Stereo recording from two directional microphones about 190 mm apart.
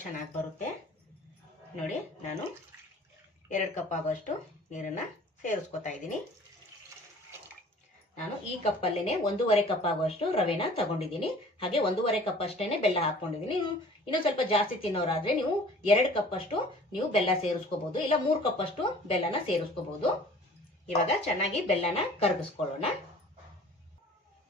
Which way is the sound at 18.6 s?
30° left (ahead or behind).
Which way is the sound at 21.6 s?
35° left (ahead or behind).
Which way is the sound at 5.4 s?
40° left (ahead or behind).